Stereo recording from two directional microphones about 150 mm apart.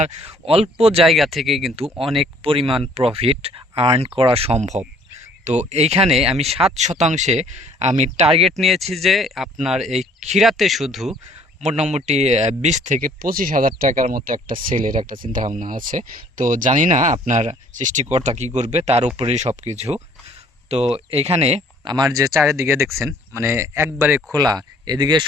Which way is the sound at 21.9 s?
25° right (ahead or behind).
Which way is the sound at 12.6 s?
55° right (ahead or behind).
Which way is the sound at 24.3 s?
25° right (ahead or behind).